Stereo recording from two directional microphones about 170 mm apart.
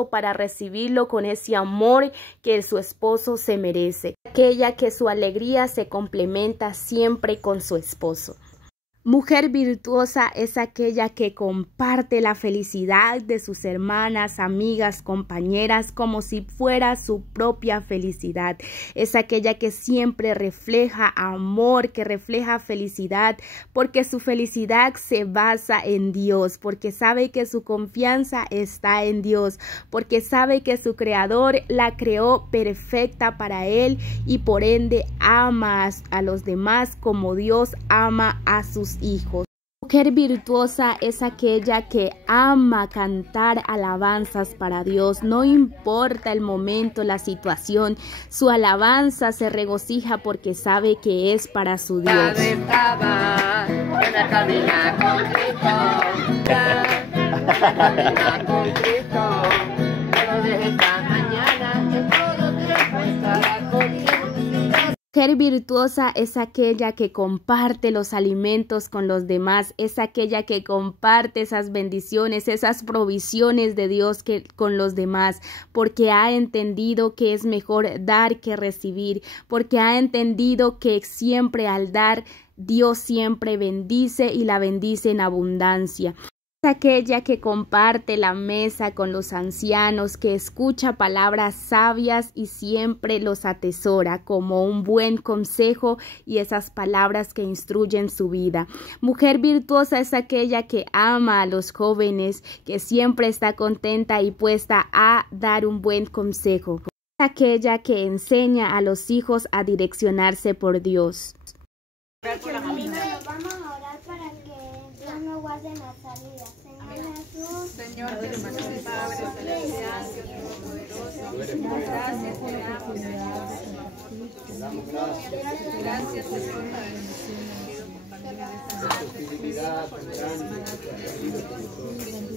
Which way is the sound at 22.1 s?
15° left (ahead or behind).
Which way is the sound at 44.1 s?
25° left (ahead or behind).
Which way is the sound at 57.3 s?
20° right (ahead or behind).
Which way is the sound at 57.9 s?
5° right (ahead or behind).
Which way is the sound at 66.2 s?
20° left (ahead or behind).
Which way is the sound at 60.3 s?
15° right (ahead or behind).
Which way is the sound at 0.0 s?
10° left (ahead or behind).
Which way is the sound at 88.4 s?
20° left (ahead or behind).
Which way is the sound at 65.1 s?
20° left (ahead or behind).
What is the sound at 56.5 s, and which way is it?
Music, 5° right (ahead or behind).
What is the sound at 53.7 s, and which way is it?
Speech, 5° left (ahead or behind).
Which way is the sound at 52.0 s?
Centre (ahead or behind).